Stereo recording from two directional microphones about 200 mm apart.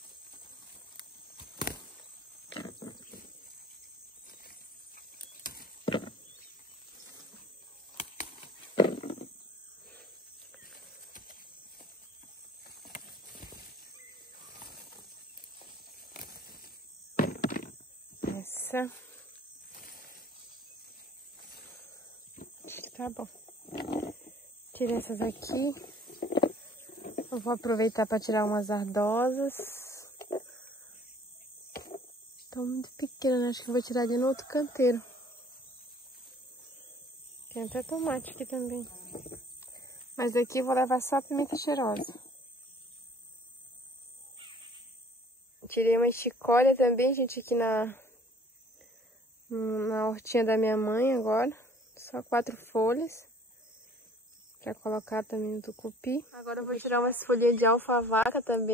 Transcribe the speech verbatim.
Tá bom. Tirei essas aqui. Eu vou aproveitar para tirar umas ardosas. Estão muito pequenas, acho que eu vou tirar ali no outro canteiro. Tem até tomate aqui também. Mas daqui eu vou levar só a pimenta cheirosa. Tirei uma chicória também, gente, aqui na, na hortinha da minha mãe agora. Só quatro folhas. Quer colocar também no tucupi. Agora eu vou tirar umas folhinhas de alfavaca também.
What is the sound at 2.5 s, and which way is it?
Pig, 20° left (ahead or behind).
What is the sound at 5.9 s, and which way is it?
Horse, 25° left (ahead or behind).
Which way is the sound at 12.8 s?
45° left (ahead or behind).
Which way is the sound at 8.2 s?
25° left (ahead or behind).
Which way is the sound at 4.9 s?
45° left (ahead or behind).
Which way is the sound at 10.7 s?
45° left (ahead or behind).